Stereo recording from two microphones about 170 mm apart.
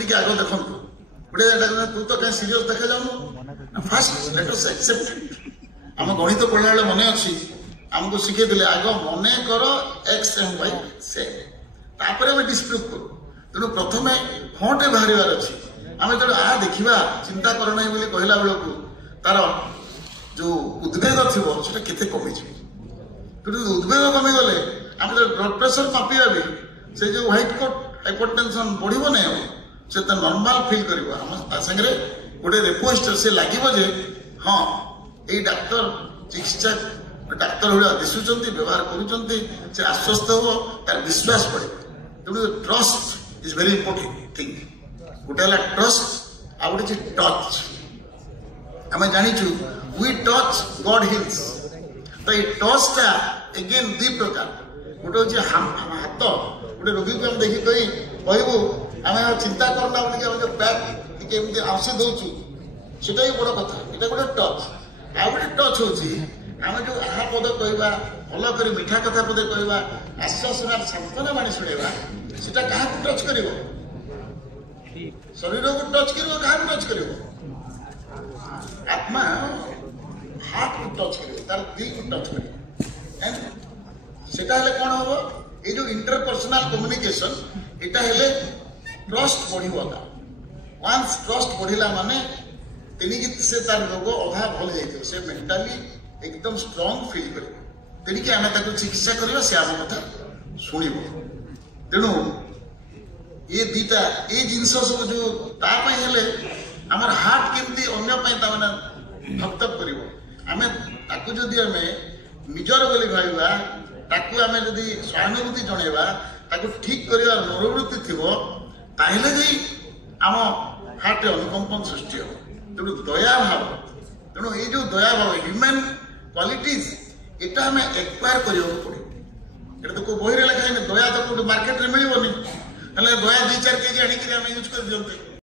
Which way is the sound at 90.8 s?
20° right (ahead or behind).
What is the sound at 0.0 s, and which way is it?
A man's voice, 20° right (ahead or behind).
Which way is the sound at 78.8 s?
25° right (ahead or behind).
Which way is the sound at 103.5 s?
20° right (ahead or behind).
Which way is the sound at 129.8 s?
15° right (ahead or behind).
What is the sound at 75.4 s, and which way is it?
A man's voice, 20° right (ahead or behind).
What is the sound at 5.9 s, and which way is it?
A man's voice, 25° right (ahead or behind).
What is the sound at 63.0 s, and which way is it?
A man's voice, 20° right (ahead or behind).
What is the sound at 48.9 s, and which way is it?
A man's voice, 20° right (ahead or behind).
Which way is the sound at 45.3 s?
20° right (ahead or behind).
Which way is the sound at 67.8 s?
25° right (ahead or behind).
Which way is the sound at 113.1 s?
20° right (ahead or behind).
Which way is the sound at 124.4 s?
20° right (ahead or behind).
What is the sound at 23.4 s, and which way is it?
A man's voice, 20° right (ahead or behind).